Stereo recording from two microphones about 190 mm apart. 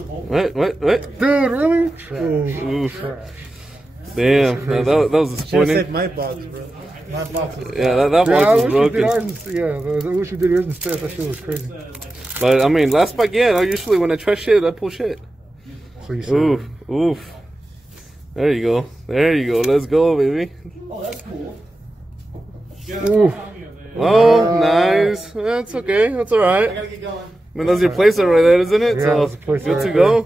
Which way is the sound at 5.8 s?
55° right (ahead or behind).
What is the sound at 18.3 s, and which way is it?
Speech, centre (ahead or behind).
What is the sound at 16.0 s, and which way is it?
Speech, 5° right (ahead or behind).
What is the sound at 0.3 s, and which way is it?
Speech, centre (ahead or behind).